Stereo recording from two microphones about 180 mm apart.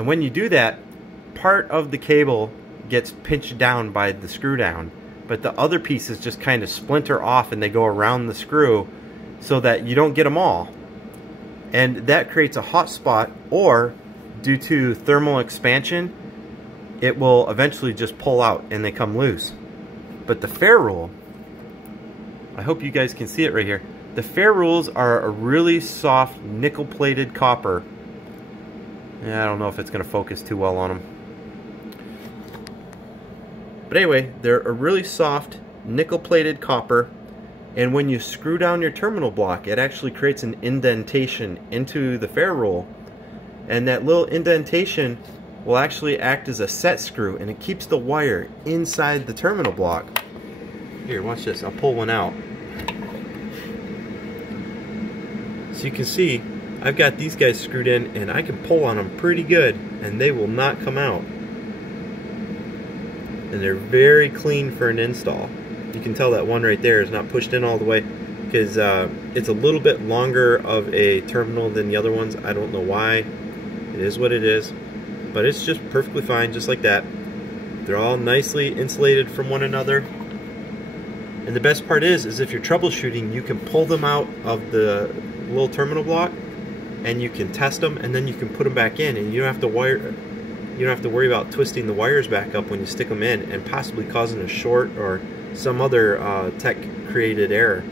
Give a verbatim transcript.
And when you do that, part of the cable gets pinched down by the screw down, but the other pieces just kind of splinter off and they go around the screw so that you don't get them all. And that creates a hot spot, or due to thermal expansion, it will eventually just pull out and they come loose. But the fair rule, I hope you guys can see it right here, the fair rules are a really soft nickel plated copper. Yeah, I don't know if it's going to focus too well on them. But anyway, they're a really soft nickel plated copper, and when you screw down your terminal block, it actually creates an indentation into the fair rule, and that little indentation will actually act as a set screw, and it keeps the wire inside the terminal block. Here, watch this. I'll pull one out. So you can see I've got these guys screwed in, and I can pull on them pretty good and they will not come out. And they're very clean for an install. You can tell that one right there is not pushed in all the way because uh, it's a little bit longer of a terminal than the other ones. I don't know why. It is what it is. But it's just perfectly fine, just like that. They're all nicely insulated from one another. And the best part is, is if you're troubleshooting, you can pull them out of the little terminal block and you can test them, and then you can put them back in, and you don't have to wire you don't have to worry about twisting the wires back up when you stick them in and possibly causing a short or some other uh, tech created error.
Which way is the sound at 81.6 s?
10° left (ahead or behind).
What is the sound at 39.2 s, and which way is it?
Speech, 10° right (ahead or behind).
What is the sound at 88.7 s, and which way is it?
A man's voice, 5° right (ahead or behind).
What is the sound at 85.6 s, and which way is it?
A man's voice, 5° right (ahead or behind).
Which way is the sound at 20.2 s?
20° right (ahead or behind).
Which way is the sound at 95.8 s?
5° right (ahead or behind).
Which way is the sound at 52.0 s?
5° left (ahead or behind).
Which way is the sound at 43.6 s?
15° right (ahead or behind).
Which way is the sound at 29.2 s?
10° right (ahead or behind).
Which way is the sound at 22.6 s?
10° right (ahead or behind).